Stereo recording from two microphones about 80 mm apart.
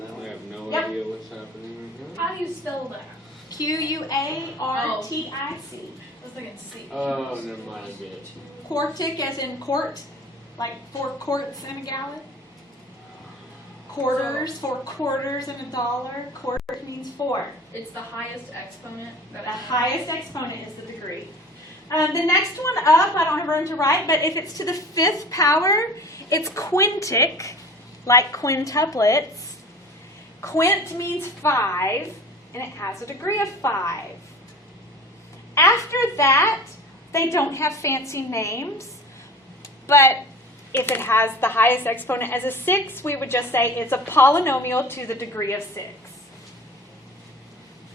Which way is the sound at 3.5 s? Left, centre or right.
Left.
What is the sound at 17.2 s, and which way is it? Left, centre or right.
A woman's voice, left.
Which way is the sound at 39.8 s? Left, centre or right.
Left.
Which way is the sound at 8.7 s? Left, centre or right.
Left.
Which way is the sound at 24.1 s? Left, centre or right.
Left.